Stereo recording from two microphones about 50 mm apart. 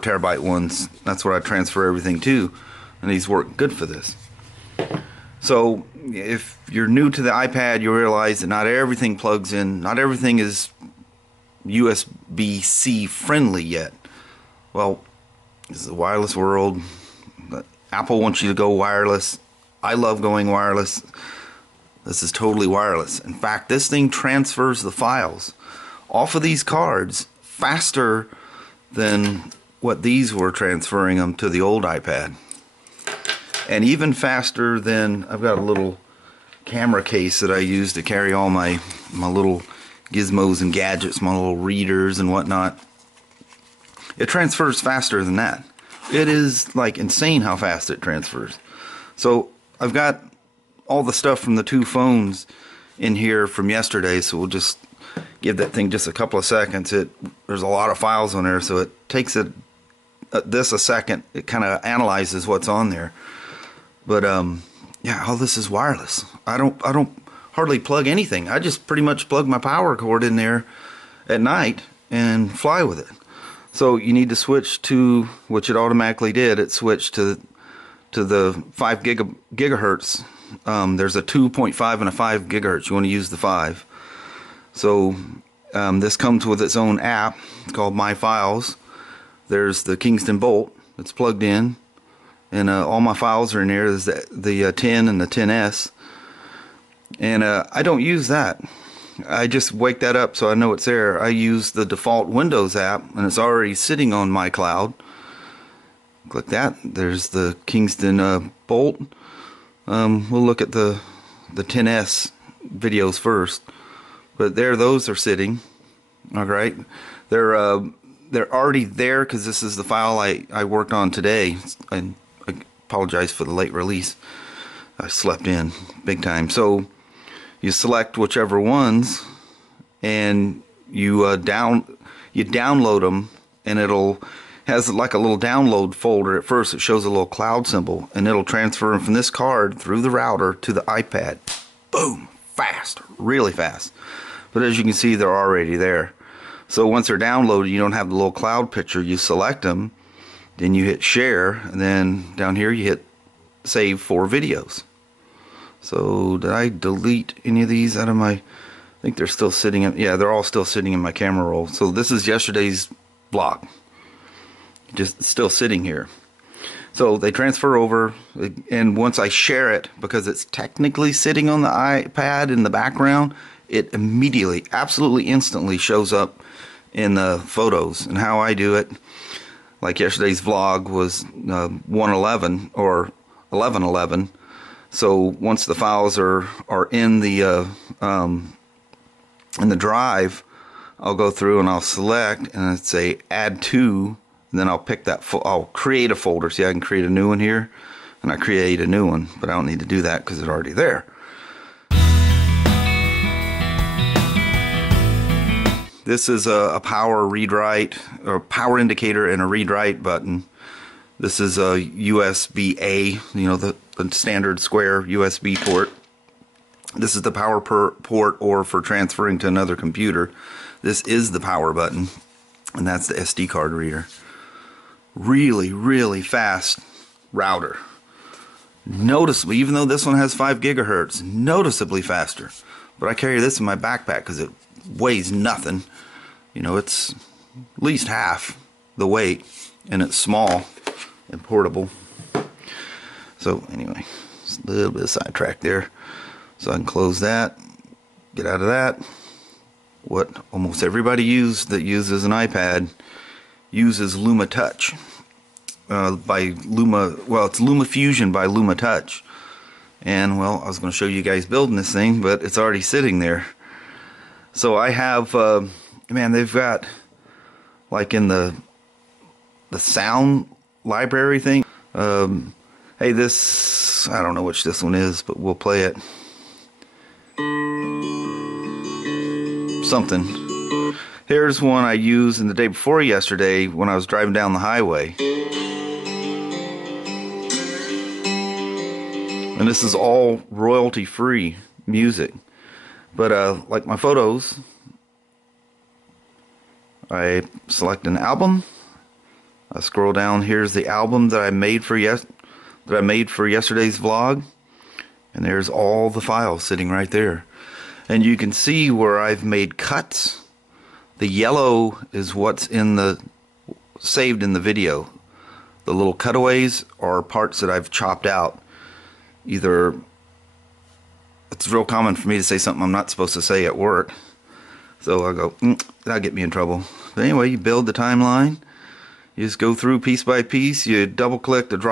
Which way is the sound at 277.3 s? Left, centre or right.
Centre.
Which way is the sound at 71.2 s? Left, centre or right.
Centre.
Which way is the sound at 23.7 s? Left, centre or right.
Centre.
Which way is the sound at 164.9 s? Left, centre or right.
Right.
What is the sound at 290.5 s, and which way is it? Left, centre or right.
Speech, centre.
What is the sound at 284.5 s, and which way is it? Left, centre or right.
Music, centre.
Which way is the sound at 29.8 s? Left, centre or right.
Centre.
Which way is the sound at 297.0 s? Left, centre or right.
Right.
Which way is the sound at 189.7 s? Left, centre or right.
Centre.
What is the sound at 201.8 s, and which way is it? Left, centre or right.
Music, centre.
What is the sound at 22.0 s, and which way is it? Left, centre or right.
Speech, centre.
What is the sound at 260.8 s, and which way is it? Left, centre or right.
Speech, centre.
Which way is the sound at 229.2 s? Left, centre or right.
Centre.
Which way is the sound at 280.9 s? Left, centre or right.
Centre.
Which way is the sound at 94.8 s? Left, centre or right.
Centre.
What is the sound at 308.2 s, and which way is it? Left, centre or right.
Speech, centre.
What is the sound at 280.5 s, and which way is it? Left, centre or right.
Music, centre.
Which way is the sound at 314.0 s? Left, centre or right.
Centre.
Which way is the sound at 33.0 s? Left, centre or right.
Centre.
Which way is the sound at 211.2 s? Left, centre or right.
Centre.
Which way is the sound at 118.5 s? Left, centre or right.
Centre.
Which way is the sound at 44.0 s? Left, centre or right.
Centre.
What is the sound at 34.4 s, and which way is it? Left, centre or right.
Speech, centre.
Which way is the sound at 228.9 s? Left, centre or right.
Right.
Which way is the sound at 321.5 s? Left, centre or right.
Centre.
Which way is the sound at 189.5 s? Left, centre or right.
Centre.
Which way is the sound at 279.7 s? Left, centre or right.
Centre.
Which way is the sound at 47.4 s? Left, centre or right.
Centre.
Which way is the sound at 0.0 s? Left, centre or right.
Centre.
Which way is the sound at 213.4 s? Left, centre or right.
Centre.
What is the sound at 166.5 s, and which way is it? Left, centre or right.
Speech, right.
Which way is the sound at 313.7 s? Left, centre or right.
Centre.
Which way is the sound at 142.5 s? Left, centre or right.
Centre.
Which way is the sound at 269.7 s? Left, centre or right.
Right.